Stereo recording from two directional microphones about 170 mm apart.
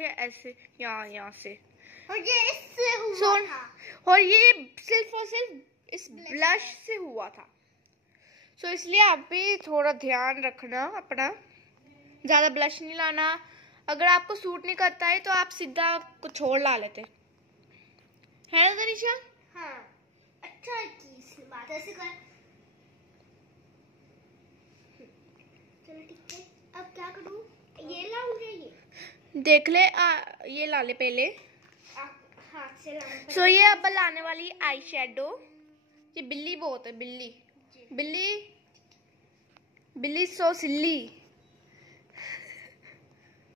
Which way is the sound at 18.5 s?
40° right (ahead or behind).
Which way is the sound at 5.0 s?
40° right (ahead or behind).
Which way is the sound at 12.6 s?
30° right (ahead or behind).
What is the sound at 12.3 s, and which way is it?
A woman's voice, 50° right (ahead or behind).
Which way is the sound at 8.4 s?
25° right (ahead or behind).